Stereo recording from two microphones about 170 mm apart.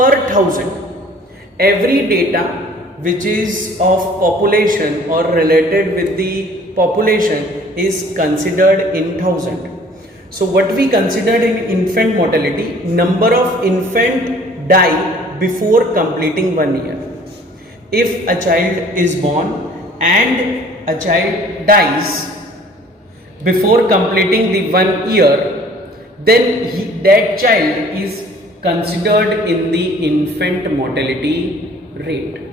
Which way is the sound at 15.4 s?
55° right (ahead or behind).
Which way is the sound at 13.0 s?
60° right (ahead or behind).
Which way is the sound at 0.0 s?
50° right (ahead or behind).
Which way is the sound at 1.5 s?
60° right (ahead or behind).